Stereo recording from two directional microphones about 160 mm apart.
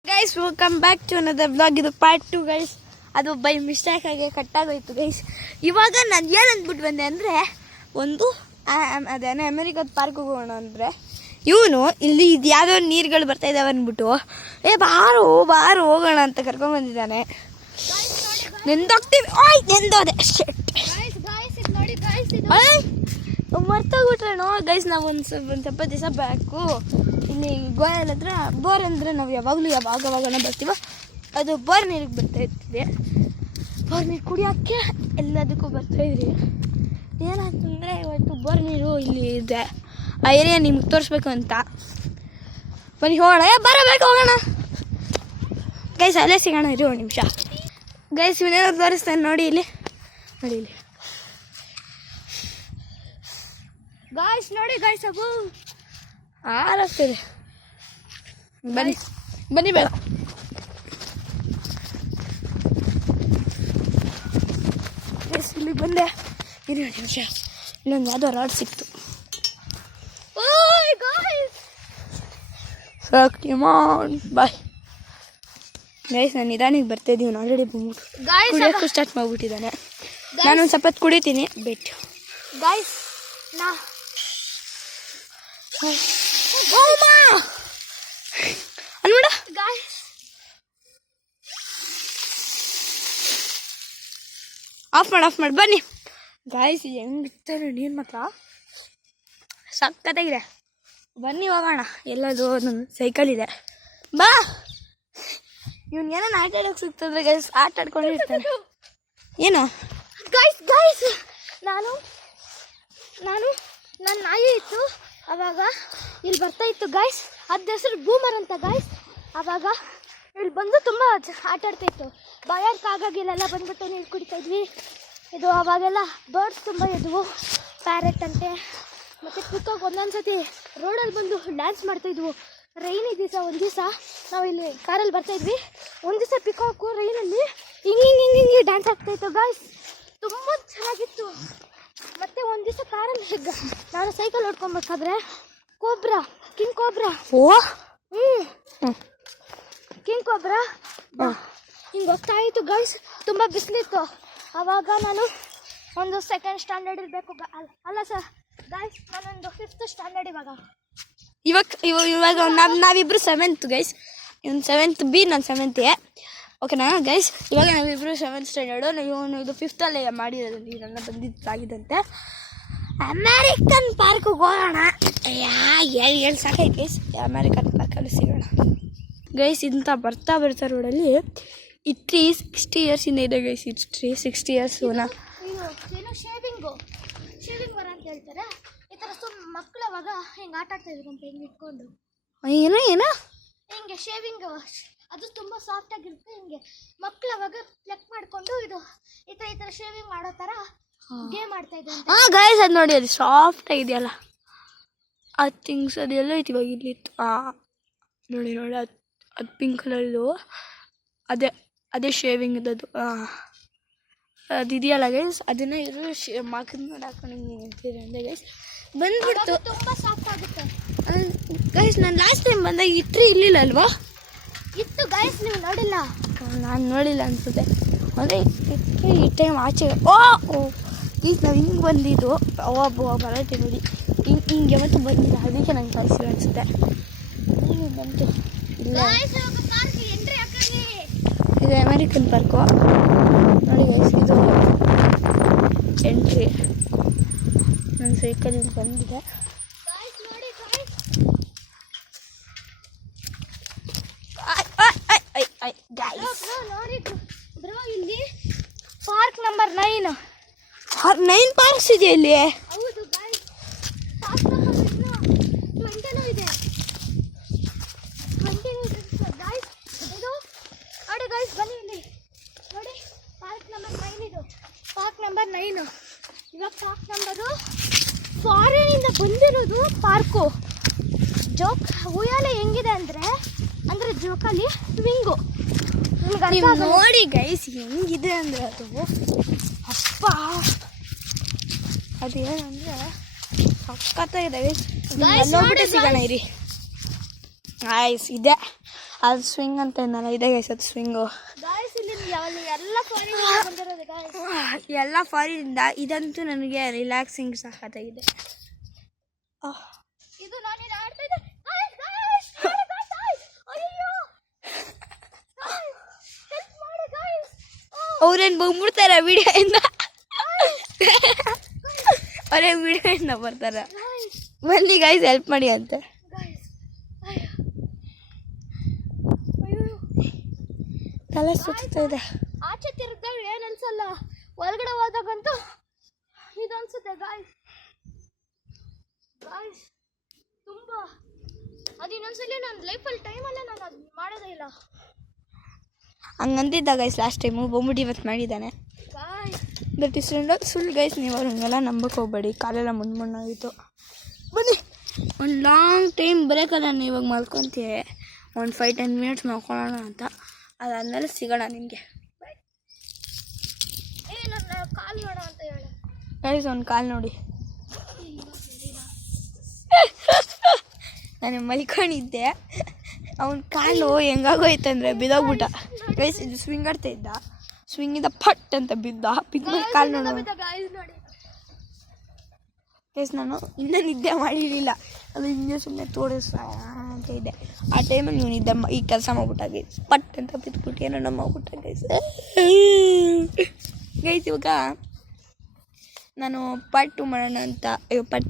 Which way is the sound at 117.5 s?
5° left (ahead or behind).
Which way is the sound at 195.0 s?
35° left (ahead or behind).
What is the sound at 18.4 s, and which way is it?
A woman's voice, 5° left (ahead or behind).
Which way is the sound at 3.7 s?
50° right (ahead or behind).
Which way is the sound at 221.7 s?
60° right (ahead or behind).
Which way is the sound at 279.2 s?
75° right (ahead or behind).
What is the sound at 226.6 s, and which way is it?
Speech, 5° right (ahead or behind).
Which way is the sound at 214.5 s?
5° right (ahead or behind).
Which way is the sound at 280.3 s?
5° left (ahead or behind).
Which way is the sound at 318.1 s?
10° left (ahead or behind).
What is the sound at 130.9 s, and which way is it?
Speech, 20° right (ahead or behind).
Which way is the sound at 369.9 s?
5° right (ahead or behind).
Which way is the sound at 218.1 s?
25° right (ahead or behind).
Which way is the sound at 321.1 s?
30° right (ahead or behind).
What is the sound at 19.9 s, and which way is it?
A woman's voice, centre (ahead or behind).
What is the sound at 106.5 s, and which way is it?
Speech, 40° right (ahead or behind).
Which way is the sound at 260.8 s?
15° left (ahead or behind).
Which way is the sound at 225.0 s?
15° left (ahead or behind).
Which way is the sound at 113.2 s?
50° left (ahead or behind).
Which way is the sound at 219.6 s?
50° left (ahead or behind).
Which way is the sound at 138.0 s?
45° left (ahead or behind).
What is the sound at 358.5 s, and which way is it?
Speech, 10° right (ahead or behind).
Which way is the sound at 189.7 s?
5° left (ahead or behind).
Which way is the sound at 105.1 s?
20° right (ahead or behind).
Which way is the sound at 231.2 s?
25° right (ahead or behind).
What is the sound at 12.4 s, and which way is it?
A woman's voice, centre (ahead or behind).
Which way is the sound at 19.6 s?
15° left (ahead or behind).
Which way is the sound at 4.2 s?
20° right (ahead or behind).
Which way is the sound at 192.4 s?
15° left (ahead or behind).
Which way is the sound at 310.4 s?
25° right (ahead or behind).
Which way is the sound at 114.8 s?
65° left (ahead or behind).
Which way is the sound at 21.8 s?
60° left (ahead or behind).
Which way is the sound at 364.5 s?
15° right (ahead or behind).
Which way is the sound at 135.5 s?
Centre (ahead or behind).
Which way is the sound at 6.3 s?
10° left (ahead or behind).